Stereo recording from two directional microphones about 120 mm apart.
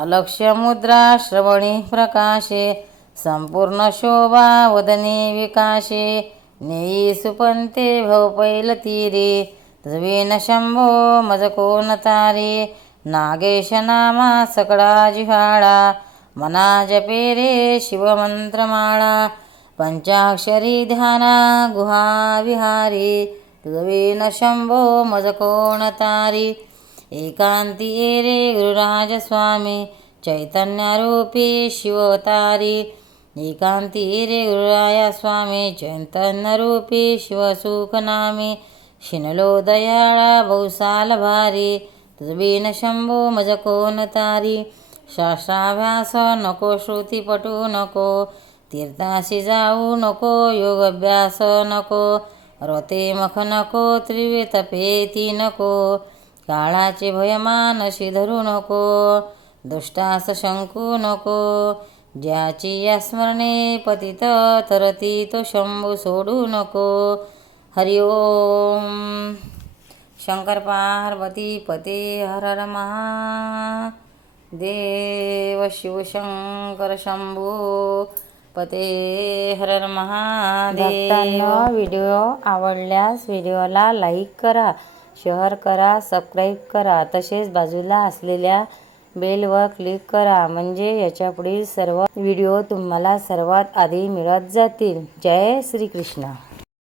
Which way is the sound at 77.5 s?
30° right (ahead or behind).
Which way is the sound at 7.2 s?
5° left (ahead or behind).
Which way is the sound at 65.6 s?
35° right (ahead or behind).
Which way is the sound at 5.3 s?
30° right (ahead or behind).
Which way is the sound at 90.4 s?
50° left (ahead or behind).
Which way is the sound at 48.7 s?
50° right (ahead or behind).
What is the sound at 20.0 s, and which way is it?
Music, 40° right (ahead or behind).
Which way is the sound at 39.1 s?
45° right (ahead or behind).